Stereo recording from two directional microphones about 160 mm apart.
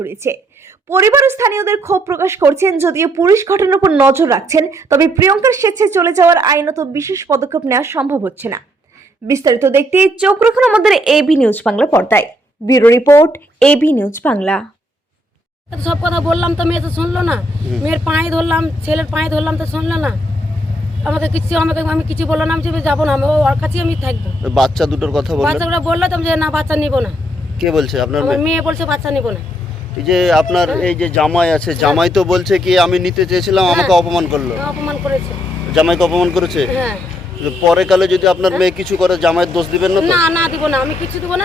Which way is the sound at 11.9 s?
15° left (ahead or behind).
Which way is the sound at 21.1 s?
5° left (ahead or behind).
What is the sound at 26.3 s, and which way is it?
Speech, 15° right (ahead or behind).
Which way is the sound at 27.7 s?
Centre (ahead or behind).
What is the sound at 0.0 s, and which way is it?
A woman's voice, 15° right (ahead or behind).